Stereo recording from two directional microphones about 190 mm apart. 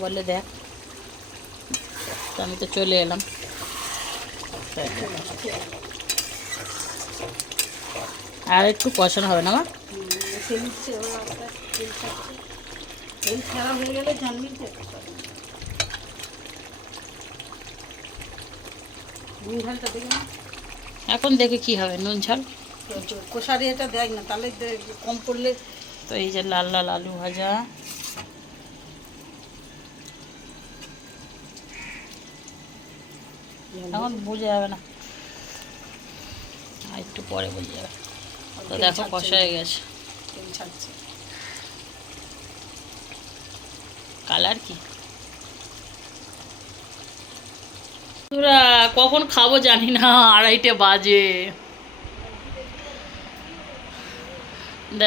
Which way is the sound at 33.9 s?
10° left (ahead or behind).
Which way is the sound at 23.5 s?
20° right (ahead or behind).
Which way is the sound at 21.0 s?
Centre (ahead or behind).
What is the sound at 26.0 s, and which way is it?
Speech, 10° left (ahead or behind).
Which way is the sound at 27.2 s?
20° left (ahead or behind).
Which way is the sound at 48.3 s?
Centre (ahead or behind).